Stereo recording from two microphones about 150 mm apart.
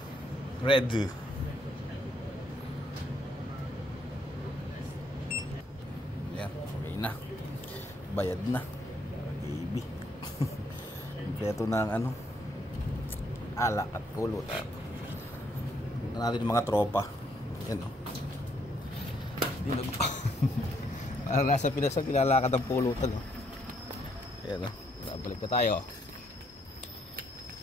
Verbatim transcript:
Red. Yan, okay na. Bayad na. Baby. Kompleto ng ano, alak at kulot. Punta natin yung mga tropa. Yan o. Dinog. Para nasa Pinas ang kilalakad ang pulutan o. Yan o. Balik na tayo.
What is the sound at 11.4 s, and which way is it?
Speech, 20° left (ahead or behind).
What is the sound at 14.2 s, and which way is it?
Speech, 20° left (ahead or behind).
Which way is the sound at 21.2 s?
50° left (ahead or behind).